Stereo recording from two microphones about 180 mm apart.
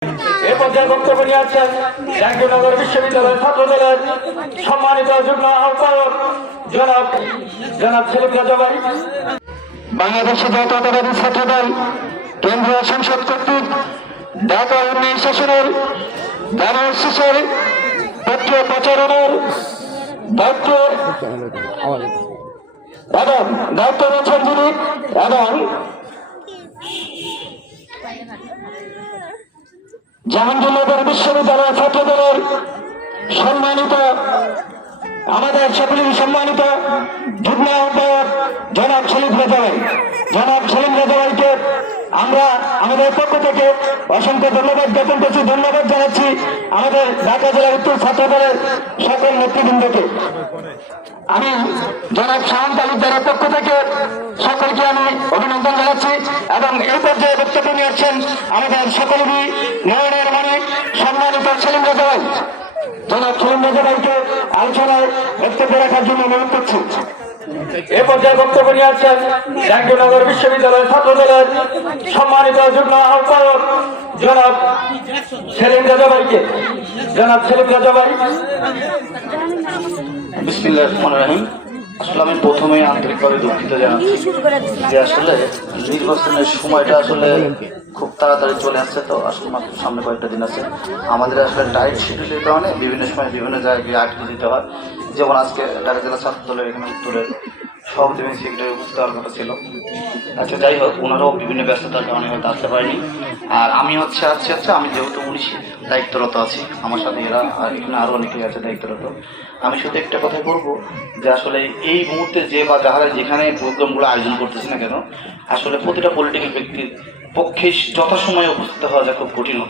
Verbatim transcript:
এ পর্যায়ে বক্তব্য নিয়ে আসছেন জাহাঙ্গীরনগর বিশ্ববিদ্যালয়ের ছাত্রদলের সম্মানিত যুগ্ম আহ্বায়ক জনাব জনাব সেলিম রাজা ভাই। বাংলাদেশ জাতীয়তাবাদী ছাত্রদল কেন্দ্রীয় সংসদ কর্তৃক ঢাকা উন্নয়ন শাসনের গানের শেষের পত্র প্রচারণের দায়িত্ব এবং দায়িত্ব রয়েছেন যিনি এবং জাহাঙ্গীরনগর বিশ্ববিদ্যালয় ছাত্রদলের সম্মানিত আমাদের সকলের সম্মানিত যুগ্ম আহ্বায়ক জনাব সেলিম রাজা ভাই। জনাব সেলিম রাজা ভাইকে আমরা আমাদের পক্ষ থেকে অসংখ্য ধন্যবাদ জ্ঞাপন করছি, ধন্যবাদ জানাচ্ছি আমাদের ঢাকা জেলা উত্তর ছাত্রদলের সকল নেতৃবৃন্দকে। আমি জনাব শাহান তালুকদারের পক্ষ থেকে সকলকে আমি অভিনন্দন জানাচ্ছি এবং এই পর্যায়ে বক্তব্য নিয়ে আসছেন আমাদের সকলেরই নয়নের মানে সম্মানিত সেলিম রাজা ভাই। জনাব সেলিম রাজা ভাইকে আলোচনায় বক্তব্য রাখার জন্য অনুরোধ করছি। এ পর্যায়ে বক্তব্য নিয়ে আসছেন জাহাঙ্গীরনগর বিশ্ববিদ্যালয়ের ছাত্রদলের সম্মানিত যুগ্ম আহ্বায়ক জনাব সেলিম রাজা ভাইকে। জনাব সেলিম রাজা ভাই। বিসমিল্লাহির রহমানির রহিম। আসলে আমি প্রথমে আন্তরিকভাবে দুঃখিত জানাচ্ছি যে আসলে নির্বাচনের সময়টা আসলে খুব তাড়াতাড়ি চলে আসছে, তো আসলে মাত্র সামনে কয়েকটা দিন আছে। আমাদের আসলে টাইট শিডিউলের কারণে বিভিন্ন সময় বিভিন্ন জায়গায় আটকে যেতে হয়। যেমন আজকে ঢাকা জেলা ছাত্র দলের এখানে উত্তরের সভাপতি সেক্রেটারি উপস্থিত হওয়ার কথা ছিল। আচ্ছা যাই হোক, ওনারাও বিভিন্ন ব্যস্ততার কারণে হয়তো আসতে পারেনি। আর আমি হচ্ছে আজকে হচ্ছে আমি যেহেতু উনিশ দায়িত্বরত আছি, আমার সাথে এরা আর এখানে আরও অনেকেই আছে দায়িত্বরত। আমি শুধু একটা কথা বলবো যে আসলে এই মুহূর্তে যে বা যারা যেখানে প্রোগ্রামগুলো আয়োজন করতেছে না কেন, আসলে প্রতিটা পলিটিক্যাল ব্যক্তির পক্ষে যথাসময়ে উপস্থিত হওয়া যায় খুব কঠিন।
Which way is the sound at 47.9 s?
35° left (ahead or behind).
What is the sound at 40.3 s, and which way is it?
A man's voice, 40° left (ahead or behind).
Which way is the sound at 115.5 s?
35° left (ahead or behind).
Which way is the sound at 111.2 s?
35° left (ahead or behind).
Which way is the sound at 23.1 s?
25° left (ahead or behind).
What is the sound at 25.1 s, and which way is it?
A woman's voice, 30° left (ahead or behind).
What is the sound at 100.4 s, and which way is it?
A man's voice, 35° left (ahead or behind).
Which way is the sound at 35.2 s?
30° left (ahead or behind).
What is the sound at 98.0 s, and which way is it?
A man's voice, 30° left (ahead or behind).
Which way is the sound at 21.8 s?
30° right (ahead or behind).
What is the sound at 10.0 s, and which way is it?
A man's voice, 30° left (ahead or behind).